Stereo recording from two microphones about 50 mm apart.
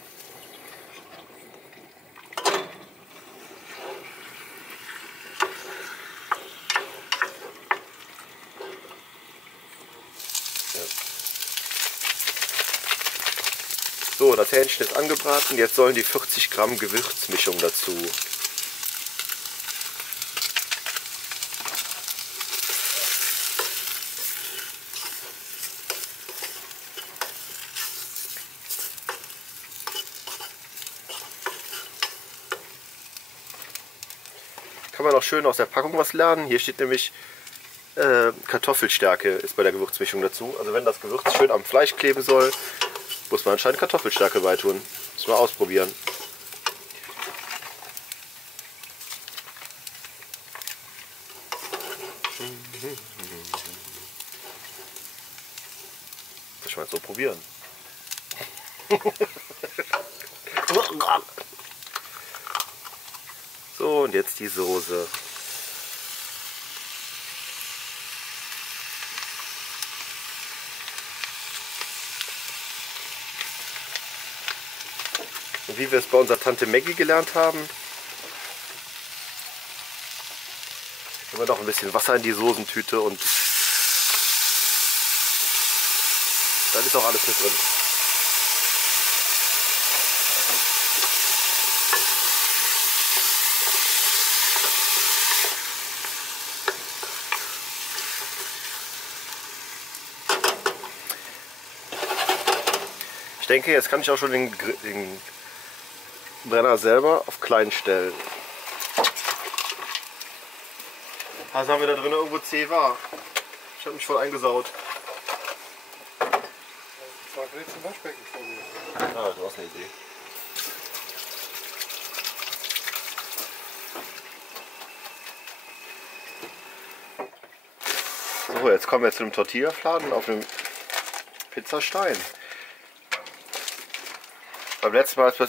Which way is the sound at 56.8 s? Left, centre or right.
Centre.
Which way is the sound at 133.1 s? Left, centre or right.
Centre.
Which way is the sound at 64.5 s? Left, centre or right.
Centre.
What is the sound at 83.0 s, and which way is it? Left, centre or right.
Frying, centre.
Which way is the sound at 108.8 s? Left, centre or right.
Centre.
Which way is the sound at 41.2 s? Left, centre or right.
Left.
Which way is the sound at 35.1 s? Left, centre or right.
Left.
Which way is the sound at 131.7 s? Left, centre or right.
Left.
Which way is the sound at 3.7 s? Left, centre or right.
Centre.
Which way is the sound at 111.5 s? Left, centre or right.
Centre.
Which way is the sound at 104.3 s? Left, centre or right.
Centre.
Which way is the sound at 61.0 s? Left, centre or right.
Left.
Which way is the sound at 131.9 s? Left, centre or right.
Centre.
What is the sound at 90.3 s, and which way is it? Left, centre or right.
Stir, centre.